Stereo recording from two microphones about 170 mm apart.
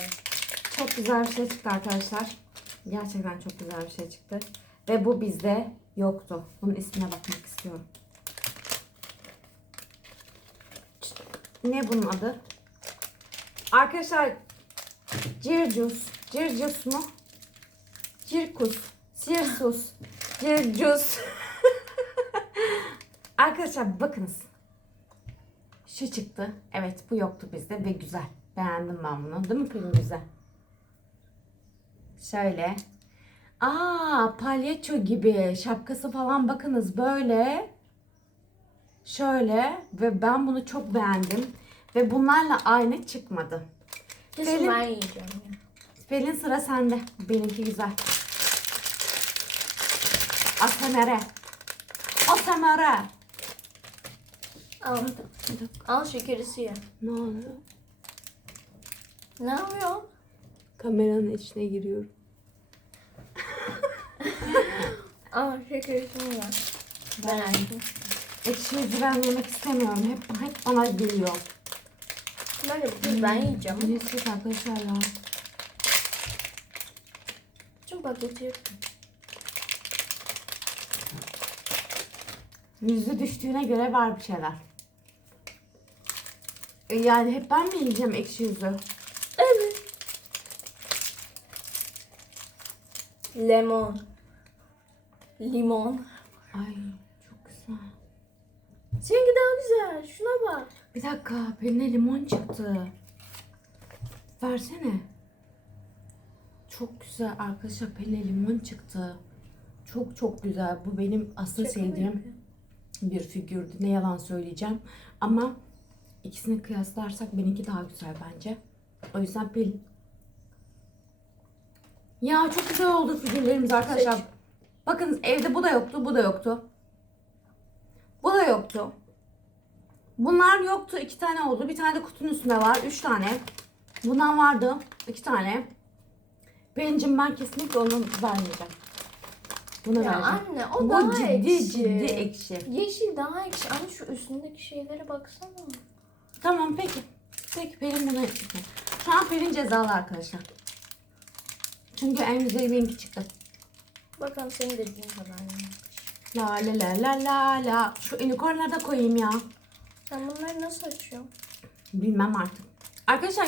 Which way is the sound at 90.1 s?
10° left (ahead or behind).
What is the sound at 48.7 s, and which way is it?
Crumpling, 20° right (ahead or behind).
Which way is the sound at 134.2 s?
5° right (ahead or behind).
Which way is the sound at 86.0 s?
15° left (ahead or behind).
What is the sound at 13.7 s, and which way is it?
Speech, 5° left (ahead or behind).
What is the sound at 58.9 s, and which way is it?
Crumpling, 15° right (ahead or behind).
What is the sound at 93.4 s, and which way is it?
A woman's voice, 15° right (ahead or behind).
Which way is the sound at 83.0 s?
5° left (ahead or behind).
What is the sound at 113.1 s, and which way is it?
Speech, centre (ahead or behind).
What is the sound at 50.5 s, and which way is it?
Speech, centre (ahead or behind).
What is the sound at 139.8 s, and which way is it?
A woman's voice, 5° right (ahead or behind).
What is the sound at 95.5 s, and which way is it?
A woman's voice, 15° right (ahead or behind).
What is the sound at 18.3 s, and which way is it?
Speech, 5° left (ahead or behind).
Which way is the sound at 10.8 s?
10° left (ahead or behind).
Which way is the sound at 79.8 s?
15° right (ahead or behind).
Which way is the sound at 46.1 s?
Centre (ahead or behind).